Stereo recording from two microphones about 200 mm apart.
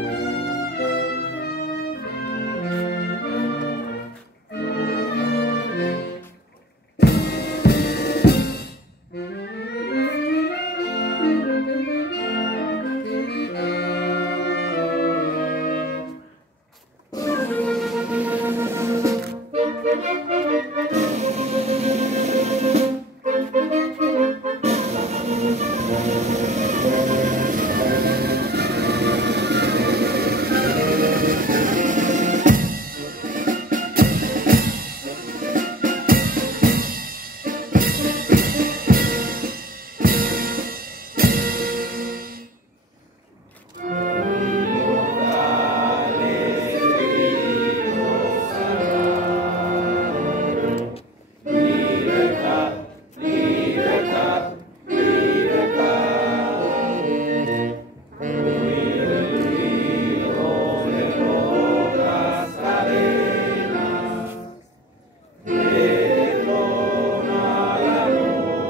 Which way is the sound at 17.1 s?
15° left (ahead or behind).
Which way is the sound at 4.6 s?
55° left (ahead or behind).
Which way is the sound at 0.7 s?
50° left (ahead or behind).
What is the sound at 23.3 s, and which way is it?
Music, 40° right (ahead or behind).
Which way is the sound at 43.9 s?
45° right (ahead or behind).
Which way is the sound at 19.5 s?
35° right (ahead or behind).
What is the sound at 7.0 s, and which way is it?
Music, 55° left (ahead or behind).